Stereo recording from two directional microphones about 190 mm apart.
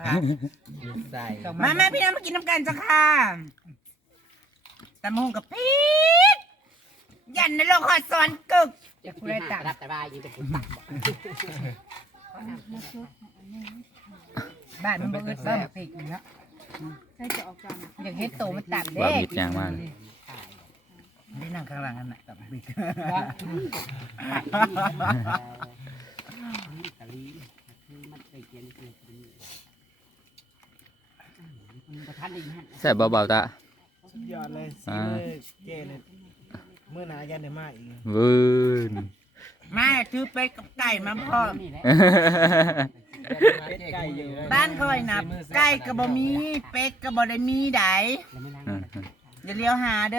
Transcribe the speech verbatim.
ใส่มาแม่พี่น้องมากินน้ำกันจ้ะค่ะตำมงกับพีชยันในโลกหอดสวรรค์กึกจะพูดได้ตักรับแต่บ้ายิงจะพูดตักบ้านมันบ่อึดบ้านมันติดอยู่แล้วใช่จะออกจังอย่างเฮ็ดโตมันตัดเด้บิดยางมากได้นั่งข้างหลังนั่นแหละตัดบิดแซ่บเบาๆตาสุดยอดเลยสิเลยเจเลยเมื่อหนายันได้มากอีกวืนมาถือเป็ดกับไก่มาพร้อมบ้านคอยนับไก่กับบะมีเป็ดกับบะได้มีไดอย่าเลี้ยวหาเด้อ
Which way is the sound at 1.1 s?
15° right (ahead or behind).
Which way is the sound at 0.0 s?
35° left (ahead or behind).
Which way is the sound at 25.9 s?
20° left (ahead or behind).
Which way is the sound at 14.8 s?
10° right (ahead or behind).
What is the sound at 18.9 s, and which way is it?
Speech, 10° left (ahead or behind).